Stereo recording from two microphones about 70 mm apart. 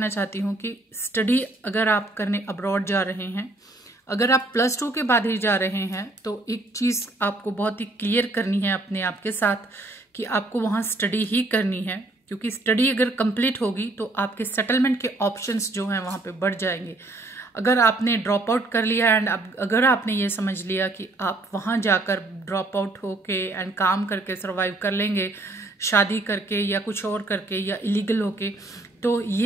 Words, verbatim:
मैं चाहती हूँ कि स्टडी अगर आप करने अब्रॉड जा रहे हैं, अगर आप प्लस टू के बाद ही जा रहे हैं, तो एक चीज़ आपको बहुत ही क्लियर करनी है अपने आप के साथ कि आपको वहाँ स्टडी ही करनी है, क्योंकि स्टडी अगर कंप्लीट होगी तो आपके सेटलमेंट के ऑप्शंस जो हैं वहाँ पे बढ़ जाएंगे। अगर आपने ड्रॉप आउट कर लिया एंड अगर आपने ये समझ लिया कि आप वहाँ जाकर ड्रॉप आउट होके एंड काम करके सर्वाइव कर लेंगे, शादी करके या कुछ और करके या इलीगल होके, तो ये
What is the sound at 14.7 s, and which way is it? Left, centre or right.
Speech, left.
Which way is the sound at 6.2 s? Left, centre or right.
Left.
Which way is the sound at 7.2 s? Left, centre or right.
Left.